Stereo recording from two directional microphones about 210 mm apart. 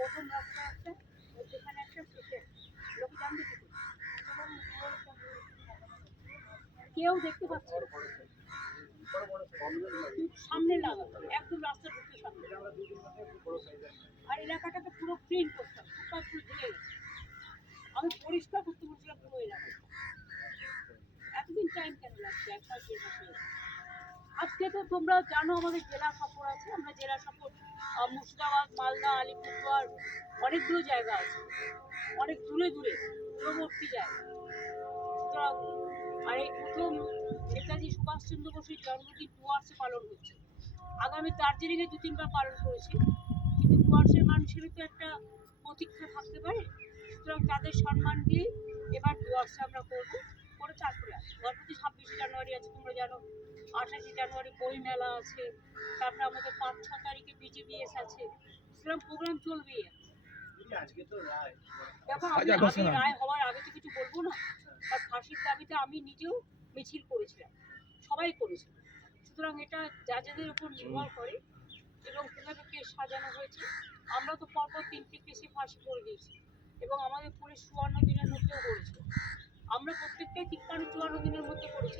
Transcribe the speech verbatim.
প্রথম রাস্তা আছে ওইখানে একটা পেশেন্ট লোক জানতে কি কেউ দেখতে পাচ্ছে সামনে লাগা একদম রাস্তা ঢুকতে সামনে আর এলাকাটাকে পুরো ক্লিন করতাম সব পুরো ধুয়ে গেছে আমি পরিষ্কার করতে বলছিলাম পুরো এলাকা এতদিন টাইম কেন লাগছে এক মাস দেড় মাসে আজকে তো তোমরা জানো আমাদের জেলা সফর আছে আমরা জেলা সফর মুর্শিদাবাদ মালদা আলিপুরদুয়ার অনেকগুলো জায়গা আছে অনেক দূরে দূরে দূরবর্তী জায়গা সুতরাং আর এই প্রথম নেতাজি সুভাষচন্দ্র বোসের জন্মদিন ডুয়ার্সে পালন হচ্ছে আগামী দার্জিলিংয়ে দু তিনবার পালন করেছি কিন্তু ডুয়ার্সের মানুষেরও তো একটা প্রতীক্ষা থাকতে পারে সুতরাং তাদের সম্মান দিয়ে এবার ডুয়ার্সে আমরা করবো করে তারপরে আসবো তারপরে ছাব্বিশে জানুয়ারি আছে তোমরা জানো আঠাশে জানুয়ারি বই মেলা আছে তারপরে আমাদের পাঁচ ছ তারিখে বিজিবিএস আছে সুতরাং প্রোগ্রাম চলবেই দেখো আমি আগে রায় হওয়ার আগে তো কিছু বলবো না আর ফাঁসির দাবিতে আমি নিজেও মিছিল করেছিলাম সবাই করেছিল সুতরাং এটা জাজেদের উপর নির্ভর করে এবং কীভাবে কেস সাজানো হয়েছে আমরা তো পরপর তিনটি কেসে ফাঁসি করে দিয়েছি এবং আমাদের পুলিশ চুয়ান্ন দিনের মধ্যেও করেছে আমরা প্রত্যেকটাই তিপ্পান্ন চুয়ান্ন দিনের মধ্যে করেছি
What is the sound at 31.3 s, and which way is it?
Crow, 45° left (ahead or behind).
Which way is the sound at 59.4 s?
Centre (ahead or behind).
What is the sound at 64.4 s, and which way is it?
Crow, 50° left (ahead or behind).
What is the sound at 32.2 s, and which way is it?
Speech, centre (ahead or behind).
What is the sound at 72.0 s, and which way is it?
A woman's voice, centre (ahead or behind).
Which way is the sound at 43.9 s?
5° left (ahead or behind).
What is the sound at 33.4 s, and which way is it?
Speech, 25° left (ahead or behind).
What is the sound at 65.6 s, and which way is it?
A woman's voice, 5° left (ahead or behind).